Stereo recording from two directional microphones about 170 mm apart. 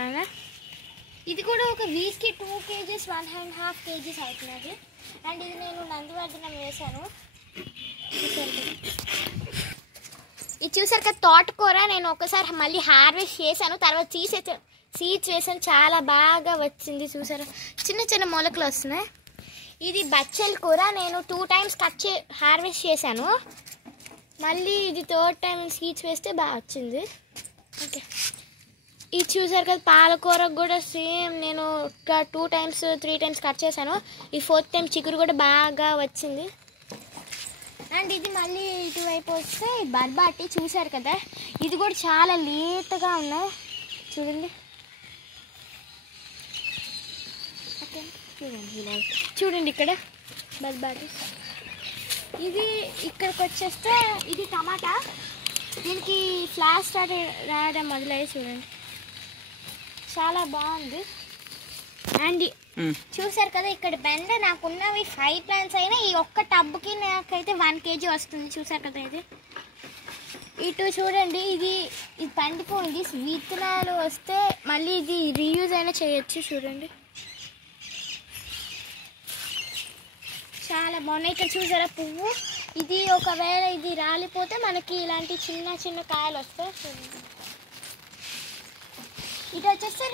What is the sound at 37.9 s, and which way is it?
A child's voice, 60° left (ahead or behind).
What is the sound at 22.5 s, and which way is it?
Speech, 35° left (ahead or behind).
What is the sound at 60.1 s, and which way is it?
A child's voice, 35° left (ahead or behind).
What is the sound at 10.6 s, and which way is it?
Speech, 15° left (ahead or behind).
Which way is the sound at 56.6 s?
25° left (ahead or behind).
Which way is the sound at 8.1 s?
20° right (ahead or behind).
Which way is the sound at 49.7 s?
50° left (ahead or behind).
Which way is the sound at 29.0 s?
35° left (ahead or behind).